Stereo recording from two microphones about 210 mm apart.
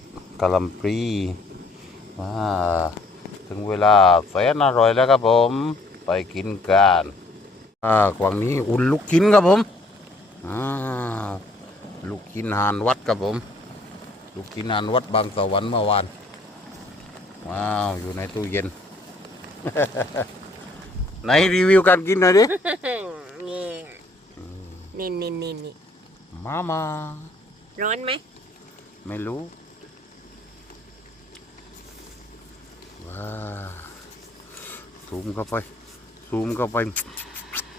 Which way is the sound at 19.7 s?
10° left (ahead or behind).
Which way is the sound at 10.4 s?
10° left (ahead or behind).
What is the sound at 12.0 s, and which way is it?
Speech, 10° left (ahead or behind).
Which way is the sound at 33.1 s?
10° left (ahead or behind).